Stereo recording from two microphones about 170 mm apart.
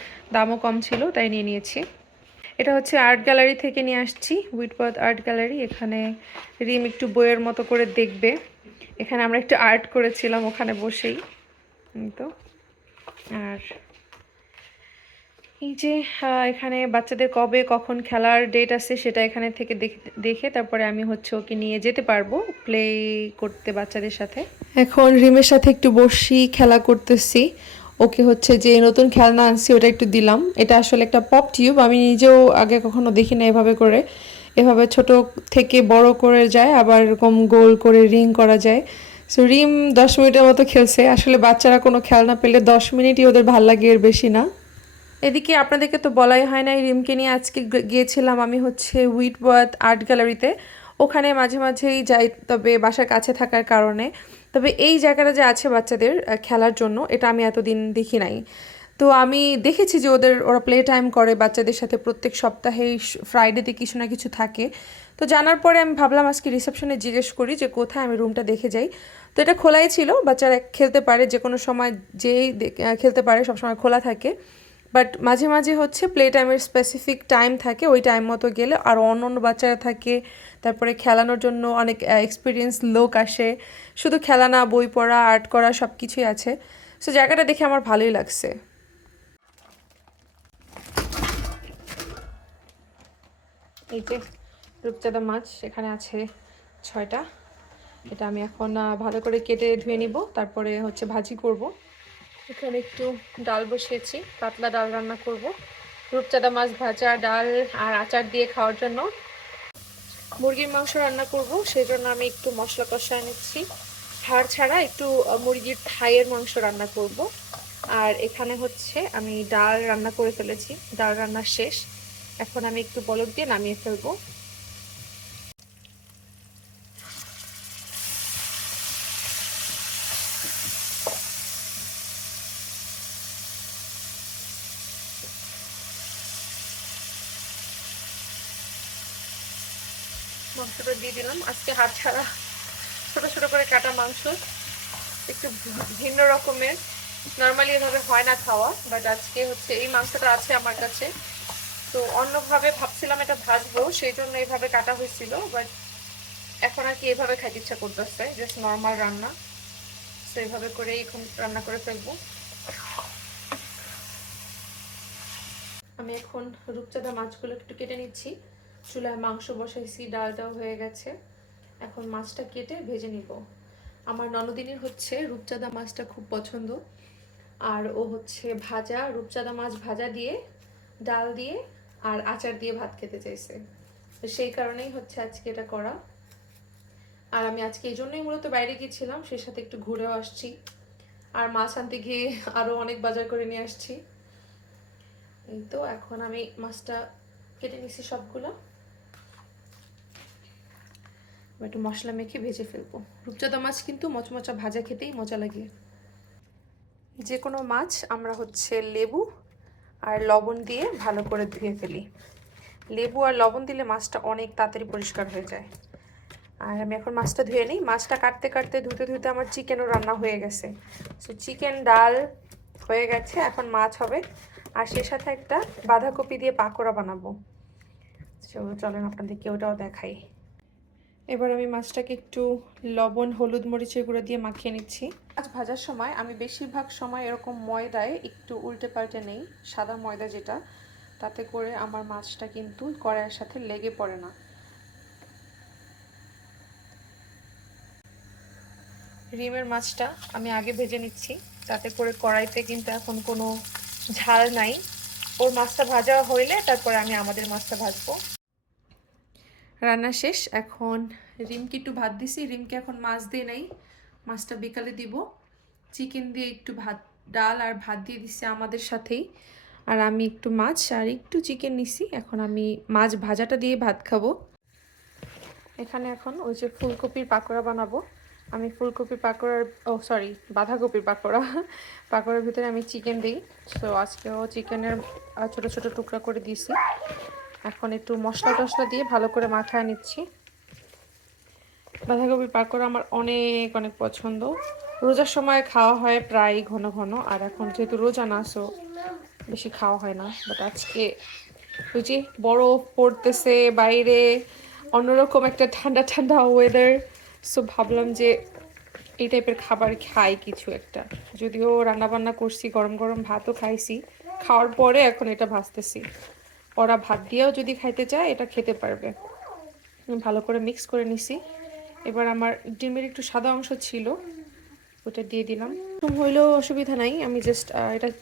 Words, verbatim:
দামও কম ছিল তাই নিয়ে নিয়েছি। এটা হচ্ছে আর্ট গ্যালারি থেকে নিয়ে আসছি, হুইটপাথ আর্ট গ্যালারি। এখানে রিম একটু বইয়ের মতো করে দেখবে। এখানে আমরা একটু আর্ট করেছিলাম ওখানে বসেই তো। আর এই যে এখানে বাচ্চাদের কবে কখন খেলার ডেট আছে সেটা এখানে থেকে দেখে তারপরে আমি হচ্ছে ওকে নিয়ে যেতে পারবো প্লে করতে বাচ্চাদের সাথে। এখন রিমের সাথে একটু বসি, খেলা করতেছি। ওকে হচ্ছে যে নতুন খেলনা আনছি ওটা একটু দিলাম। এটা আসলে একটা পপ টিউব, আমি নিজেও আগে কখনো দেখি না এভাবে করে। এভাবে ছোট থেকে বড় করে যায়, আবার এরকম গোল করে রিং করা যায়। সো রিম দশ মিনিটের মতো খেলছে। আসলে বাচ্চারা কোনো খেলনা পেলে দশ মিনিটই ওদের ভাল লাগে, এর বেশি না। এদিকে আপনাদেরকে তো বলাই হয় না, রিমকে নিয়ে আজকে গিয়েছিলাম আমি হচ্ছে হুইটপাথ আর্ট গ্যালারিতে। ওখানে মাঝে মাঝেই যাই, তবে বাসার কাছে থাকার কারণে। তবে এই জায়গাটা যে আছে বাচ্চাদের খেলার জন্য, এটা আমি এতদিন দেখি নাই। তো আমি দেখেছি যে ওদের ওরা প্লে টাইম করে বাচ্চাদের সাথে, প্রত্যেক সপ্তাহেই ফ্রাইডেতে কিছু না কিছু থাকে। তো জানার পরে আমি ভাবলাম আজকে রিসেপশনে জিজ্ঞেস করি যে কোথায়, আমি রুমটা দেখে যাই। তো এটা খোলাই ছিল, বাচ্চারা খেলতে পারে, যে কোনো সময় যেই খেলতে পারে, সবসময় খোলা থাকে। বাট মাঝে মাঝে হচ্ছে প্লে টাইমের স্পেসিফিক টাইম থাকে, ওই টাইম মতো গেলে আর অন্য অন্য বাচ্চারা থাকে। তারপরে খেলানোর জন্য অনেক এক্সপিরিয়েন্স লোক আসে, শুধু খেলা না, বই পড়া, আর্ট করা, সব কিছুই আছে। সো জায়গাটা দেখে আমার ভালোই লাগছে। এই যে রূপচাঁদা মাছ এখানে আছে ছয়টা। এটা আমি এখন ভালো করে কেটে ধুয়ে নিব, তারপরে হচ্ছে ভাজি করব। এখানে একটু ডাল বসিয়েছি, পাতলা ডাল রান্না করব, রূপচাঁদা মাছ ভাজা, ডাল আর আচার দিয়ে খাওয়ার জন্য। মুরগির মাংস রান্না করব, সেই জন্য আমি একটু মশলা কষায় নিচ্ছি। হাড় ছাড়া একটু মুরগির থাইয়ের মাংস রান্না করব। আর এখানে হচ্ছে আমি ডাল রান্না করে ফেলেছি, ডাল রান্না শেষ। এখন আমি একটু বলক দিয়ে নামিয়ে ফেলবো। মাংসটা দিয়ে দিলাম। আজকে হাড় ছাড়া ছোট ছোট করে কাটা মাংস, একটু ভিন্ন রকমের, নর্মালি এভাবে হয় না খাওয়া। বাট আজকে হচ্ছে এই মাংসটা আছে আমার কাছে, তো অন্যভাবে ভাবছিলাম এটা ভাজবো, সেই জন্য এইভাবে কাটা হয়েছিল। বাট এখন আর কি এভাবে খাইতে ইচ্ছা করতেছে, জাস্ট নর্মাল রান্না। তো এইভাবে করে এখন রান্না করে ফেলবো। আমি এখন রূপচাঁদা মাছগুলো একটু কেটে নিচ্ছি। চুলায় মাংস বসাইছি, ডালটাও হয়ে গেছে, এখন মাছটা কেটে ভেজে নিব। আমার ননদিনীর হচ্ছে রূপচাঁদা মাছটা খুব পছন্দ, আর ও হচ্ছে ভাজা রূপচাঁদা মাছ ভাজা দিয়ে ডাল দিয়ে আর আচার দিয়ে ভাত খেতে চাইছে, তো সেই কারণেই হচ্ছে আজকে এটা করা। আর আমি আজকে এই জন্যই মূলত বাইরে গিয়েছিলাম, সেই সাথে একটু ঘুরেও আসছি, আর মাছ আনতে গিয়ে আরও অনেক বাজার করে নিয়ে আসছি। এই তো এখন আমি মাছটা কেটে নিছি সবগুলো, একটু মশলা মেখে ভেজে ফেলবো। রূপচাঁদা মাছ কিন্তু মচমচা ভাজা খেতেই মজা লাগে। যে কোনো মাছ আমরা হচ্ছে লেবু আর লবণ দিয়ে ভালো করে ধুয়ে ফেলি। লেবু আর লবণ দিলে মাছটা অনেক তাড়াতাড়ি পরিষ্কার হয়ে যায়। আর আমি এখন মাছটা ধুয়ে নিই। মাছটা কাটতে কাটতে ধুতে ধুতে আমার চিকেনও রান্না হয়ে গেছে। সো চিকেন ডাল হয়ে গেছে, এখন মাছ হবে, আর সে সাথে একটা বাঁধাকপি দিয়ে পাকোড়া বানাবো। সো চলেন আপনাদেরকে ওটাও দেখাই। এবার আমি মাছটাকে একটু লবণ হলুদ মরিচের গুঁড়ো দিয়ে মাখিয়ে নিচ্ছি। মাছ ভাজার সময় আমি বেশিরভাগ সময় এরকম ময়দায় একটু উল্টে পাল্টে নেই, সাদা ময়দা যেটা, তাতে করে আমার মাছটা কিন্তু কড়াইয়ের সাথে লেগে পড়ে না। রিমের মাছটা আমি আগে ভেজে নিচ্ছি, তাতে করে কড়াইতে কিন্তু এখন কোনো ঝাল নাই। ওর মাছটা ভাজা হইলে তারপরে আমি আমাদের মাছটা ভাজবো। রান্না শেষ, এখন রিমকে একটু ভাত দিছি। রিমকে এখন মাছ দিয়ে নাই, মাছটা বিকালে দিব। চিকেন দিয়ে একটু ভাত ডাল আর ভাত দিয়ে দিছি আমাদের সাথেই, আর আমি একটু মাছ আর একটু চিকেন নিছি। এখন আমি মাছ ভাজাটা দিয়ে ভাত খাবো। এখানে এখন ওই যে ফুলকপির পাকোড়া বানাবো। আমি ফুলকপির পাকোড়ার ও সরি বাঁধাকপির পাকোড়া পাকোড়ার ভিতরে আমি চিকেন দিই। সো আজকেও চিকেনের ছোটো ছোটো টুকরা করে দিয়েছি। এখন একটু মশলা টশলা দিয়ে ভালো করে মাখায় নিচ্ছি। বাঁধাকপির পাকোড়া আমার অনেক অনেক পছন্দ। রোজার সময় খাওয়া হয় প্রায় ঘন ঘন, আর এখন যেহেতু রোজা না, সো বেশি খাওয়া হয় না। বাট আজকে ওই যে বরফ পড়তেছে বাইরে, অন্যরকম একটা ঠান্ডা ঠান্ডা ওয়েদার, সো ভাবলাম যে এই টাইপের খাবার খাই কিছু একটা। যদিও রান্নাবান্না করছি, গরম গরম ভাতও খাইছি, খাওয়ার পরে এখন এটা ভাজতেছি। ওরা ভাত দিয়েও যদি খাইতে চায় এটা খেতে পারবে। ভালো করে মিক্স করে নিছি। এবার আমার ডিমের একটু সাদা অংশ ছিল, ওটা দিয়ে দিলাম। হইলেও অসুবিধা নাই, আমি জাস্ট এটা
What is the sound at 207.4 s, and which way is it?
Speech, 15° right (ahead or behind).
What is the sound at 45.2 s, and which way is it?
A woman's voice, 15° left (ahead or behind).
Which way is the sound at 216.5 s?
15° right (ahead or behind).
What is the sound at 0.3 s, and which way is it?
A woman's voice, 15° left (ahead or behind).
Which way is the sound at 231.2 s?
45° right (ahead or behind).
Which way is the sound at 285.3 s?
25° right (ahead or behind).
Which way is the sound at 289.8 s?
35° right (ahead or behind).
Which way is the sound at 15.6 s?
15° left (ahead or behind).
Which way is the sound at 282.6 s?
30° right (ahead or behind).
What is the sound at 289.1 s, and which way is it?
A woman's voice, 15° right (ahead or behind).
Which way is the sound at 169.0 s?
45° left (ahead or behind).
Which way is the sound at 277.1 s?
15° right (ahead or behind).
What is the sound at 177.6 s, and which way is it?
A woman's voice, 45° left (ahead or behind).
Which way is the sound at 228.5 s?
15° right (ahead or behind).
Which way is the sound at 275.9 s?
30° right (ahead or behind).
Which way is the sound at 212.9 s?
55° right (ahead or behind).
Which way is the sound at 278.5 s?
35° right (ahead or behind).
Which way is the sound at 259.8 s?
65° right (ahead or behind).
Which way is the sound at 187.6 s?
40° left (ahead or behind).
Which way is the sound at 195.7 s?
45° left (ahead or behind).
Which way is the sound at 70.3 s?
20° left (ahead or behind).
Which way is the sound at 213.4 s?
15° right (ahead or behind).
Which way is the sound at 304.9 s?
45° right (ahead or behind).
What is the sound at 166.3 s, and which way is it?
A woman's voice, 40° left (ahead or behind).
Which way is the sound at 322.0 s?
50° right (ahead or behind).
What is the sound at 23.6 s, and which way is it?
A woman's voice, 10° left (ahead or behind).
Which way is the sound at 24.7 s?
50° left (ahead or behind).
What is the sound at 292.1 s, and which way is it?
Speech, 45° right (ahead or behind).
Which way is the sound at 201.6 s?
55° left (ahead or behind).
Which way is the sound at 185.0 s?
45° left (ahead or behind).